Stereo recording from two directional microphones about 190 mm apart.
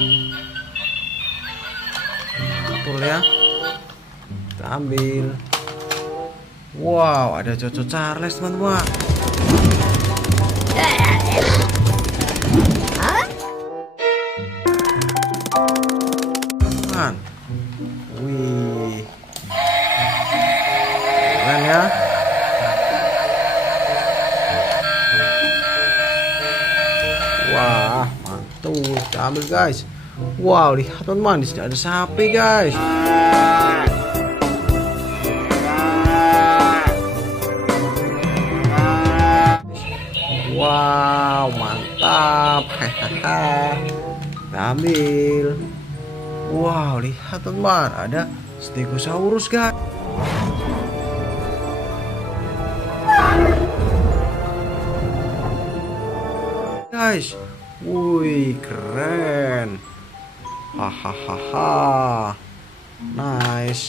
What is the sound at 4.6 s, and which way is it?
Speech, 10° right (ahead or behind).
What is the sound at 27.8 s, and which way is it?
Music, 20° right (ahead or behind).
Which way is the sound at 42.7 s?
5° right (ahead or behind).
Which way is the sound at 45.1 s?
5° left (ahead or behind).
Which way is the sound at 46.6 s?
10° right (ahead or behind).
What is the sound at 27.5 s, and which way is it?
Music, centre (ahead or behind).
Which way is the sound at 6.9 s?
Centre (ahead or behind).